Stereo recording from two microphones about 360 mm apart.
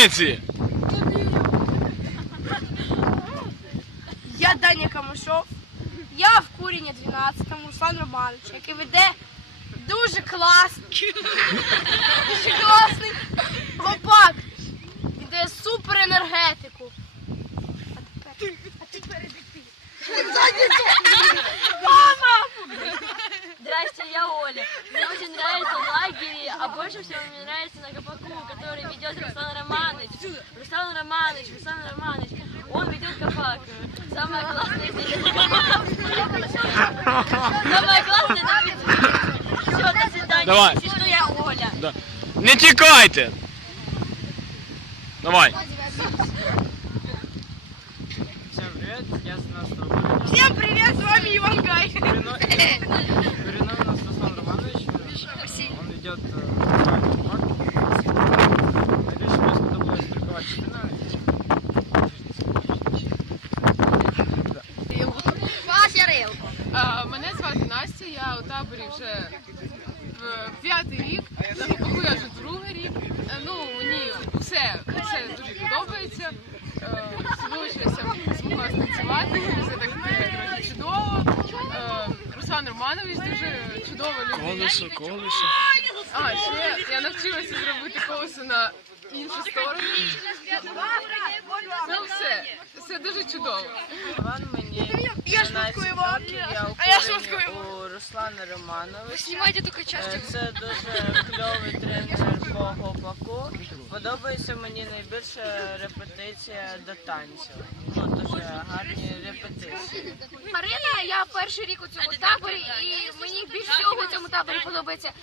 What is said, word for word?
Я Даня Камишов, я в Курені дванадцятому, Руслан Романович, який веде дуже класний, дуже класний хлопак, веде суперенергетику. А тепер, а тепер іди ти. Мама! Здрасте, я Оля. Мне очень нравится лагерь, а больше всего мне нравится на Гопаку, который ведет Руслан Романович. Руслан Романович, Руслан Романович. Он ведет Гопак. Самое классное здесь. Самое классное это ведь. Все, до свидания. Давай. Если что, я Оля. Да. Не тікайте. Давай. Всем привет, я с нас. Всем привет, с вами Иван Гай. Коренной у нас Руслан Романович. Он ведет Гопак. Надеюсь, что нас надо будет строковать спина. Мене звати Настя, я у таборі вже п'ятий рік, на Гопаку я вже другий рік. Ну, мені все, все дуже подобається. Вивчилася змогла станцювати, все так трохи чудово. Руслан Романович дуже чудово любить. Колесо, колесо. А, ще я навчилася зробити колесо на іншу сторону. Це все, все дуже чудово. Іван мені дванадцять років, я у Руслана Романовича. Це дуже кльовий тренер по Гопаку. Подобається мені найбільше репетиція до танців. Ну, дуже гарні репетиції. Марина, я перший рік у цьому таборі, і мені більше всього у цьому таборі подобається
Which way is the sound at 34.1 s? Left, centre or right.
Centre.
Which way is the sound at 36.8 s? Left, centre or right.
Centre.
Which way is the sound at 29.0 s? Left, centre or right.
Centre.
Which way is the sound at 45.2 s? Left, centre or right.
Centre.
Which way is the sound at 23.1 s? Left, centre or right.
Centre.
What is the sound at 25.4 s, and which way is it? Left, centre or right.
Speech, centre.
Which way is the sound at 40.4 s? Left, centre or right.
Centre.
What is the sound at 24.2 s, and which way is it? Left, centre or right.
Speech, centre.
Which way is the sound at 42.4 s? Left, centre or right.
Centre.